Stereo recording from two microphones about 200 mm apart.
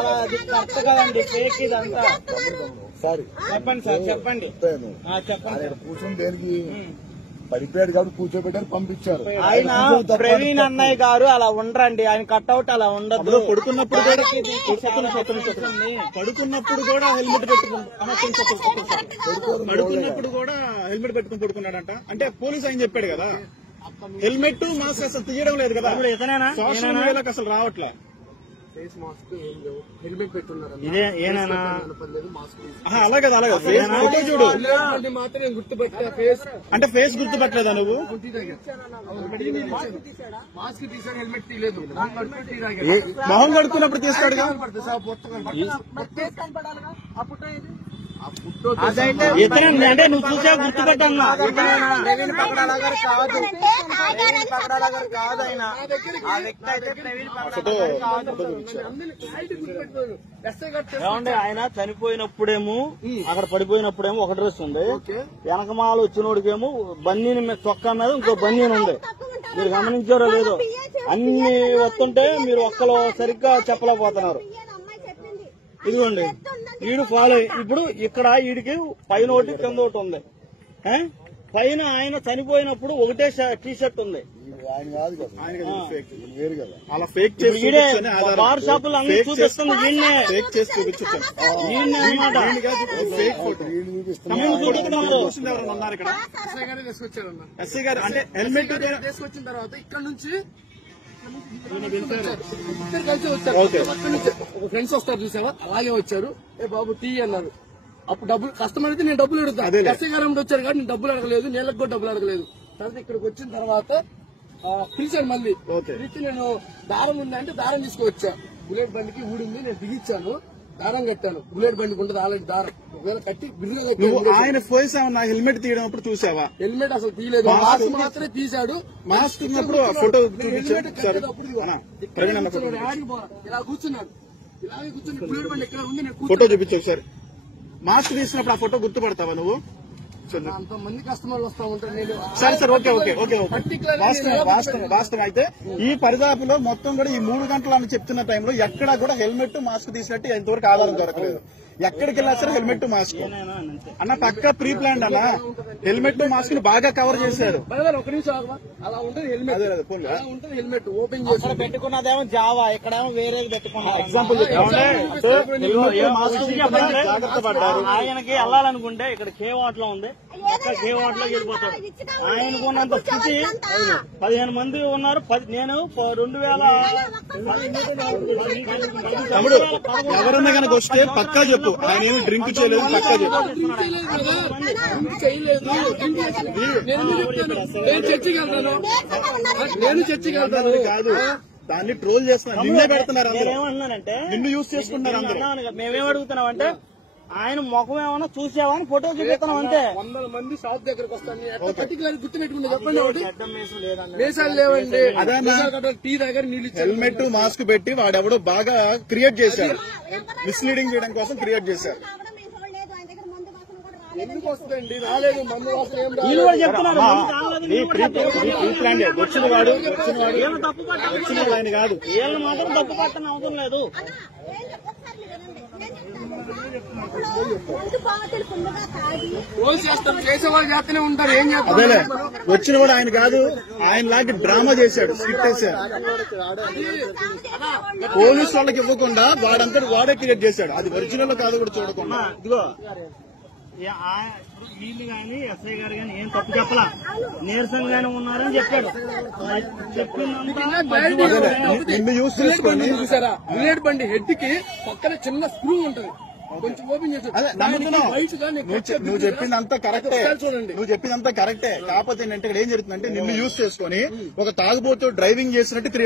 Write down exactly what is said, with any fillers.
అది కరెక్ట్ కదండి, ఫేక్ ఇదంతా. సారీ చెప్పండి సార్, చెప్పండి చెప్పండి. కూర్చొని దేనికి పడిపోయాడు కాబట్టి కూర్చోబెట్టారు, పంపించారు. ఆయన ప్రవీణ్ అన్నయ్య గారు అలా ఉండరండి, ఆయన కట్అవుట్ అలా ఉండదు. పడుకున్నప్పుడు కూడా పడుకున్నప్పుడు కూడా హెల్మెట్ పెట్టుకుని పడుకున్నప్పుడు కూడా హెల్మెట్ పెట్టుకుని పడుకున్నాడంట. అంటే పోలీస్ ఆయన చెప్పాడు కదా, హెల్మెట్ మాస్క్ అసలు తీయడం లేదు కదా, సోషల్ మీడియాలోకి అసలు రావట్లే. ఫేస్ మాస్క్ హెల్మెట్ పెట్టున్నారు అలాగే అలాగే ఫోటో చూడు మాత్రం గుర్తుపట్టా. ఫేస్ అంటే ఫేస్ గుర్తుపట్టలేదా నువ్వు? మాస్క్ తీసాడు, హెల్మెట్ తీయలేదు. మొహం కడుక్కున్నప్పుడు తీస్తాడు. అంటే నువ్వు చూసా గుర్తుపెట్టన్నా ప్రవీణ్ పగడాల గారు కాదు, ప్రవీణ్ పగడాల గారు కాదు ఆయన. ఆ వ్యక్తి అయితే ప్రవీణ్ ఏమంటే ఆయన చనిపోయినప్పుడేమో అక్కడ పడిపోయినప్పుడేమో ఒక డ్రెస్ ఉంది, వెనకమాల వచ్చినోడికేమో బన్నీని చొక్కా మీద ఇంకో బన్నీని ఉంది. మీరు గమనించారో లేదో, అన్ని వస్తుంటే మీరు ఒక్కలో సరిగ్గా చెప్పలేకపోతున్నారు. ఇదిగోండి ఈడు ఫాలో. ఇప్పుడు ఇక్కడ ఈడికి పైన ఒకటి కింద ఒకటి ఉంది. పైన ఆయన చనిపోయినప్పుడు ఒకటే టీ షర్ట్ ఉంది. బార్ షాపులు అన్ని చూపిస్తుంది వీళ్ళనే ఎస్ఐ గారు. అంటే హెల్మెట్ తీసుకొచ్చిన తర్వాత ఇక్కడ నుంచి ఇద్దరు కలిసి వచ్చారు. ఫ్రెండ్స్ వస్తారు చూసావా, అలాగే వచ్చారు. ఏ బాబు టీ అన్నారు. అప్పుడు డబ్బులు కస్టమర్ అయితే నేను డబ్బులు అడుగుతాను. ఎస్ఐ గారు వచ్చారు కాబట్టి నేను డబ్బులు అడగలేదు, నీళ్ళకి కూడా డబ్బులు అడగలేదు. తర్వాత ఇక్కడికి వచ్చిన తర్వాత పిలిచాను మళ్ళీ. పిలిచి నేను దారం ఉందంటే దారం తీసుకువచ్చా. బుల్లెట్ బండికి ఊడింది, నేను దిగిచ్చాను, దారం కట్టాను. బుల్లెట్ బండికి ఉంటుంది ఆల్రెడీ దారం, ఒకవేళ కట్టి బిల్లుగా. ఆయన ఫోర్స్ ఏమన్నా హెల్మెట్ తీయడం చూసావా? హెల్మెట్ అసలు తీయలేదు, మాస్క్ మాత్రమే తీశాడు. మాస్క్ ఫోటో ఇలా కూర్చున్నాడు, ఇలాగే కూర్చుని బుల్లెట్ బండి ఎక్కడ ఉంది ఫోటో చూపించావు సార్. మాస్క్ తీసినప్పుడు ఆ ఫోటో గుర్తుపడతావా నువ్వు? అంత మంది కస్టమర్లు వస్తా ఉంటారు. నేను సరే సార్ ఓకే ఓకే ఓకే వాస్తవం వాస్తవం అయితే ఈ పరిదాపులో మొత్తం కూడా ఈ మూడు గంటలు అని చెప్తున్న టైంలో ఎక్కడా కూడా హెల్మెట్ మాస్క్ తీసినట్టు ఎంతవరకు ఆధారం దొరకలేదు. ఎక్కడికి వెళ్ళా సరే హెల్మెట్ మాస్క్ అన్న పక్క ప్రీ ప్లాన్ అన్న. హెల్మెట్ మాస్క్ ని బాగా కవర్ చేశారు. ఒక నిమిషం అలా ఉంటుంది హెల్మెట్ హెల్మెట్ ఓపెన్ చేసి పెట్టుకున్నదేమో జావా, ఇక్కడేమో వేరేది పెట్టుకున్నా. ఎగ్జాంపుల్ జాగ్రత్త పడ్డారు. ఆయనకి వెళ్ళాలనుకుంటే ఇక్కడ కేవాట్ లో ఉంది, కేవాట్ లో వెళ్ళిపోతాడు. ఆయనకు ఉన్నంత స్థితి పదిహేను మంది ఉన్నారు. నేను రెండు వేల తమ్ముడు ఎవరన్నా కనుక వస్తే పక్కా చెప్పు, ఆయన ఏమి డ్రింక్ చేయలేదు పక్కా చెప్పు. నేను చర్చికి వెళ్తాను, నేను చర్చికి వెళ్తాను కాదు, దాన్ని ట్రోల్ చేస్తున్నారు, నిన్నే పెడుతున్నారు. ఏమన్నానంటే నిన్ను యూజ్ చేసుకుంటున్నారు అందరూ. మేమేం అడుగుతున్నాం అంటే ఆయన ముఖం ఏమన్నా చూసావా అని ఫోటో చూపిస్తున్నాం అంతే. వందల మంది షాప్ దగ్గరకు వస్తాను, పర్టికులర్ గుర్తు పెట్టుకుంటే చెప్పండి. వేసాలు లేవండి, టీ దగ్గర నీళ్ళు. హెల్మెట్ మాస్క్ పెట్టి వాడెవడో బాగా క్రియేట్ చేశారు, మిస్లీడింగ్ చేయడం కోసం క్రియేట్ చేశారు. ఎందుకు వస్తుందండి? రాలేదు, మందు వాసన ఏం చెప్తున్నారు. వచ్చిన వాడు వచ్చిన ఆయన కాదు, వీళ్ళు మాత్రం తప్పు పట్టని అవసరం లేదు. చేస్తూనే ఉంటారు, ఏం చేస్తారు. వచ్చిన వాడు ఆయన కాదు, ఆయన లాంటి డ్రామా చేశాడు, స్క్రిప్ట్ వేశాడు. పోలీసు వాళ్ళకి ఇవ్వకుండా వాడంతా వాడే క్రియేట్ చేశాడు. అది ఒరిజినల్ కాదు కూడా చూడకుండా. ఇదిగో వీళ్ళు గాని ఎస్ఐ గారు గాని ఏం తప్పు చెప్పలా, నీరసంగానే ఉన్నారని చెప్పాడు. చూసారా బుల్లెట్ బండి హెడ్ కి పక్కన చిన్న స్క్రూ ఉంటది, కొంచెం ఓపెన్ చేసి నువ్వు చెప్పిందంతా కరెక్టే. చూడండి నువ్వు చెప్పిందంతా కరెక్టే. కాకపోతే ఏంటంటే ఇక్కడ ఏం జరుగుతుందంటే నిన్ను యూజ్ చేసుకుని ఒక తాగుబోతు డ్రైవింగ్ చేసినట్టు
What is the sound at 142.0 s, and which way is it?
Speech, 50° left (ahead or behind).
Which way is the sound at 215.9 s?
25° left (ahead or behind).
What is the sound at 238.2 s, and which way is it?
A man's voice, 55° left (ahead or behind).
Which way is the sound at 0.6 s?
25° left (ahead or behind).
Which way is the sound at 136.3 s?
45° left (ahead or behind).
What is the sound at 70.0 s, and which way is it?
Speech, 30° left (ahead or behind).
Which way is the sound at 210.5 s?
55° left (ahead or behind).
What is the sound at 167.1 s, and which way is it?
A man's voice, 20° left (ahead or behind).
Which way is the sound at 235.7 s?
25° left (ahead or behind).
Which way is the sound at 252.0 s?
55° left (ahead or behind).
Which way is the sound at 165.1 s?
25° left (ahead or behind).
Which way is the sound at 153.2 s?
35° left (ahead or behind).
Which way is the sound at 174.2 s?
40° left (ahead or behind).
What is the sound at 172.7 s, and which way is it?
A man's voice, 40° left (ahead or behind).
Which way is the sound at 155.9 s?
45° left (ahead or behind).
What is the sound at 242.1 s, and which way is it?
A man's voice, 30° left (ahead or behind).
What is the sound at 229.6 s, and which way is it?
A man's voice, 35° left (ahead or behind).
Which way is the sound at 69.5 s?
15° left (ahead or behind).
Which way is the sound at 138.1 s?
50° left (ahead or behind).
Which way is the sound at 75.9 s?
25° left (ahead or behind).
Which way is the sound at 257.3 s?
50° left (ahead or behind).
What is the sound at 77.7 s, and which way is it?
A man's voice, 45° left (ahead or behind).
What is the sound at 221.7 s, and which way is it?
A man's voice, 45° left (ahead or behind).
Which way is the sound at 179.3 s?
40° left (ahead or behind).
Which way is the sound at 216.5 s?
40° left (ahead or behind).